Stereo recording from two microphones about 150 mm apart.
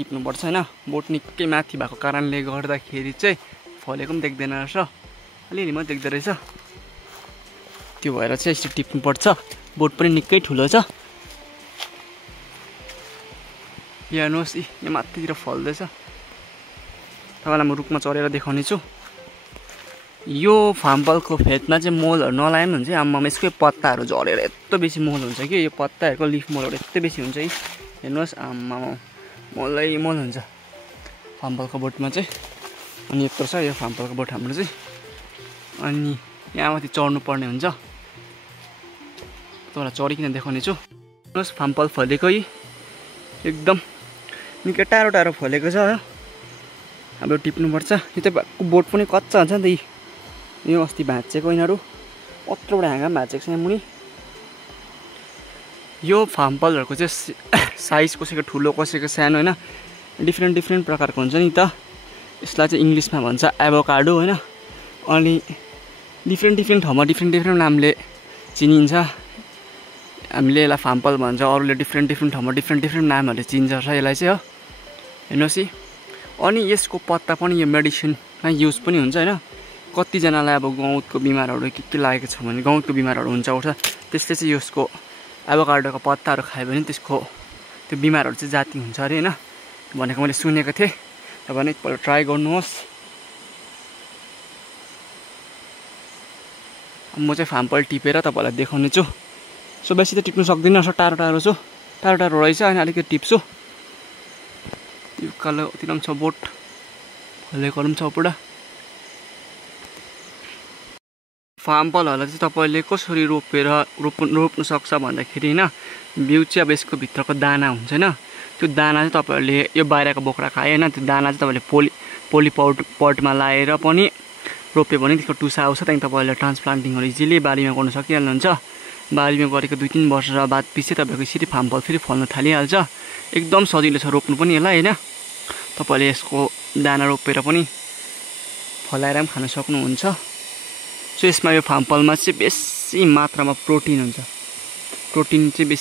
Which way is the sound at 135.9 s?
5° right (ahead or behind).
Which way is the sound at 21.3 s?
35° left (ahead or behind).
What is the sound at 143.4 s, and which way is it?
Speech, 40° right (ahead or behind).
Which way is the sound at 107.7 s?
15° right (ahead or behind).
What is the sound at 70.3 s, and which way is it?
Speech, 25° left (ahead or behind).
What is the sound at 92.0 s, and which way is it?
Speech, 30° left (ahead or behind).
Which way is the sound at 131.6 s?
25° right (ahead or behind).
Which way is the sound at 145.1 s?
30° right (ahead or behind).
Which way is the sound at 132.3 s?
10° right (ahead or behind).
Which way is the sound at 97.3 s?
25° left (ahead or behind).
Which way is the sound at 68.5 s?
40° left (ahead or behind).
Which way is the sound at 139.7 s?
30° left (ahead or behind).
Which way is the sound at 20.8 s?
5° left (ahead or behind).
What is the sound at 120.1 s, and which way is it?
Speech, 15° right (ahead or behind).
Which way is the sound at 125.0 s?
20° right (ahead or behind).